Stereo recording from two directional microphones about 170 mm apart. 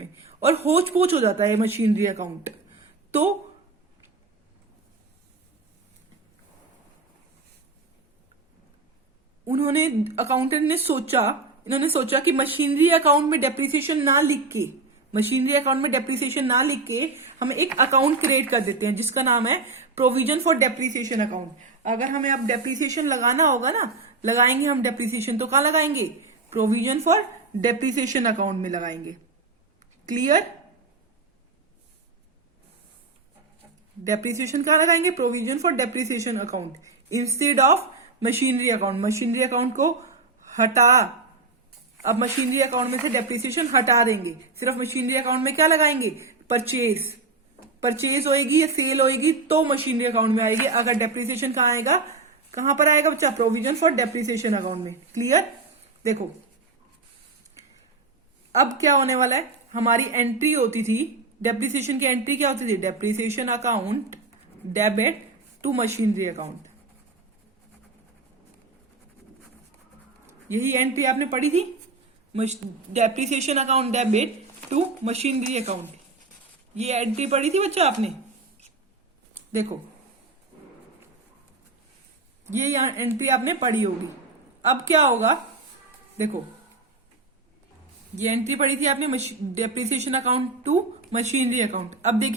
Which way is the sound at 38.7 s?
35° right (ahead or behind).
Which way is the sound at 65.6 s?
40° right (ahead or behind).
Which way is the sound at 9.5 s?
35° right (ahead or behind).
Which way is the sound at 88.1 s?
40° right (ahead or behind).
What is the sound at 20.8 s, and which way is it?
A woman's voice, 45° right (ahead or behind).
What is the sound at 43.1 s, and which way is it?
A woman's voice, 15° right (ahead or behind).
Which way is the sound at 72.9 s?
45° right (ahead or behind).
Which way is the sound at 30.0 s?
45° right (ahead or behind).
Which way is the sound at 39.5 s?
40° right (ahead or behind).